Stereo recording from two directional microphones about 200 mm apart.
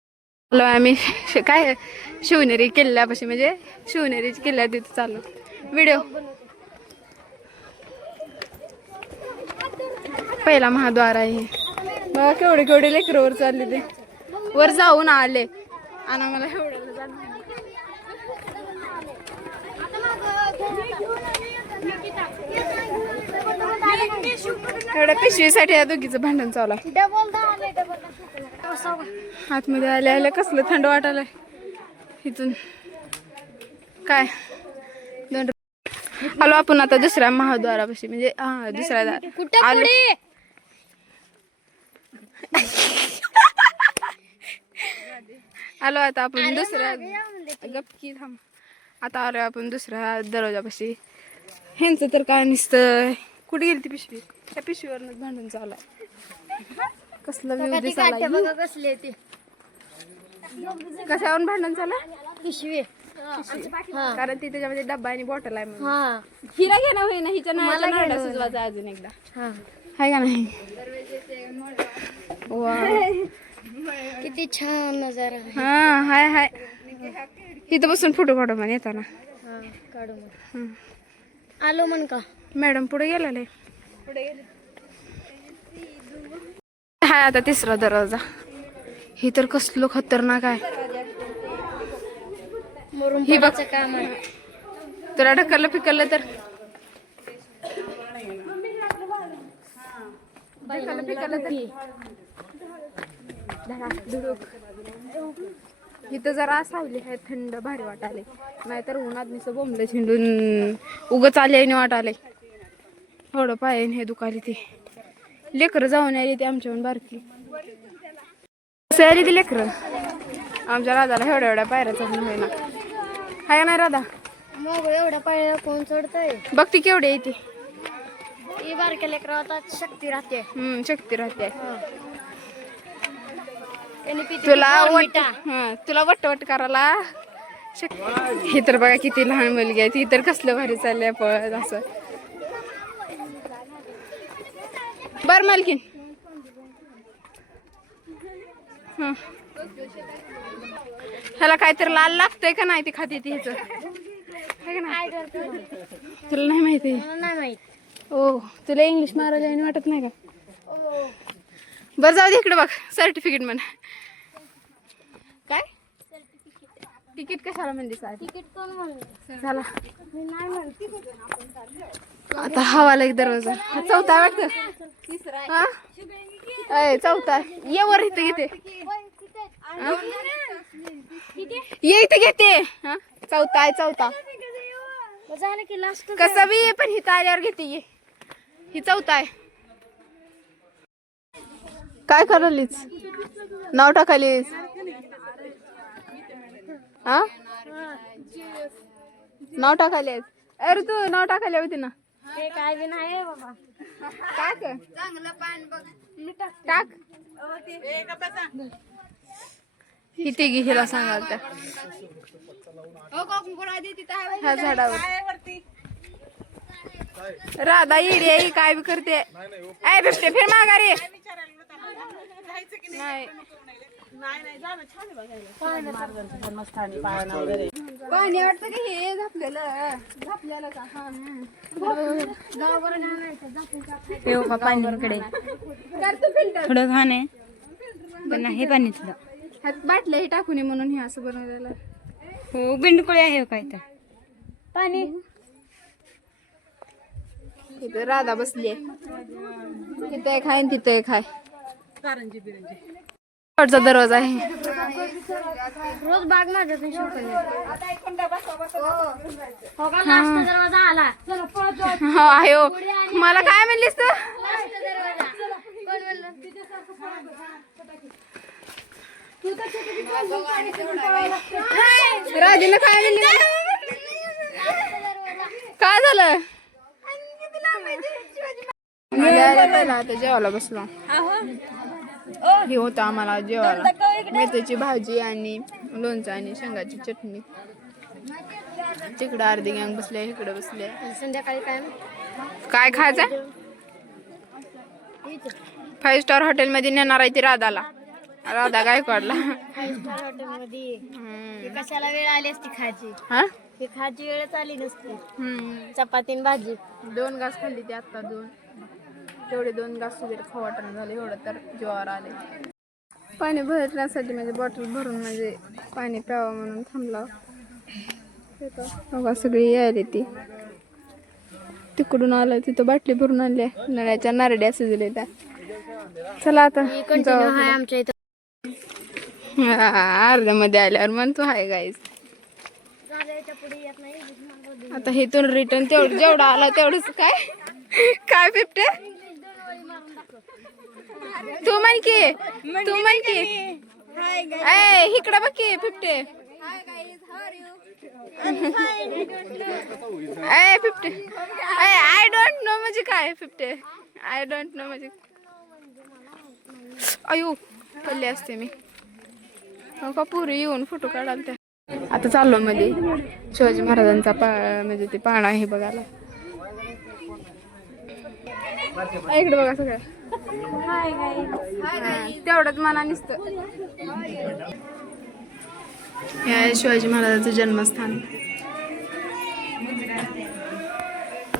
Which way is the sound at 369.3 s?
25° right (ahead or behind).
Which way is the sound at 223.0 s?
5° right (ahead or behind).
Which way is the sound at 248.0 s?
5° right (ahead or behind).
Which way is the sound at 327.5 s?
65° left (ahead or behind).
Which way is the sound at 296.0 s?
Centre (ahead or behind).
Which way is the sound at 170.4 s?
25° left (ahead or behind).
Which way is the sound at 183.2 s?
15° right (ahead or behind).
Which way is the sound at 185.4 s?
30° right (ahead or behind).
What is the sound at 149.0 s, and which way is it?
Speech, 30° left (ahead or behind).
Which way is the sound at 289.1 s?
20° right (ahead or behind).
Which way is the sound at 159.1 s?
45° left (ahead or behind).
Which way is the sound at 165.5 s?
25° left (ahead or behind).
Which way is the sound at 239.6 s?
55° right (ahead or behind).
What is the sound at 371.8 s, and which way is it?
Speech, 15° left (ahead or behind).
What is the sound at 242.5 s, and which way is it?
A woman's voice, 50° left (ahead or behind).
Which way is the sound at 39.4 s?
55° left (ahead or behind).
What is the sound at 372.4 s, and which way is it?
A woman's voice, centre (ahead or behind).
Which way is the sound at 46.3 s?
55° left (ahead or behind).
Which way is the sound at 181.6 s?
45° left (ahead or behind).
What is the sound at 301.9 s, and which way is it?
A woman's voice, 40° left (ahead or behind).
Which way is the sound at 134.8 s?
35° left (ahead or behind).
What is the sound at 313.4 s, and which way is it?
Speech, 5° right (ahead or behind).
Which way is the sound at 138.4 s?
5° right (ahead or behind).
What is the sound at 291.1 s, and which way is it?
A woman's voice, 50° left (ahead or behind).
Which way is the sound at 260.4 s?
60° right (ahead or behind).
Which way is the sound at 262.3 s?
Centre (ahead or behind).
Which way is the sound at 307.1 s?
5° left (ahead or behind).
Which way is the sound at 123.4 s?
10° left (ahead or behind).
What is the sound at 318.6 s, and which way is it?
Speech, 20° left (ahead or behind).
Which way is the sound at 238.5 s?
40° left (ahead or behind).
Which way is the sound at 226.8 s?
25° right (ahead or behind).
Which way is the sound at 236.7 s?
30° left (ahead or behind).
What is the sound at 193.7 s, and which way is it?
A woman's voice, 15° right (ahead or behind).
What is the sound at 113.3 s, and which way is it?
Speech, 25° left (ahead or behind).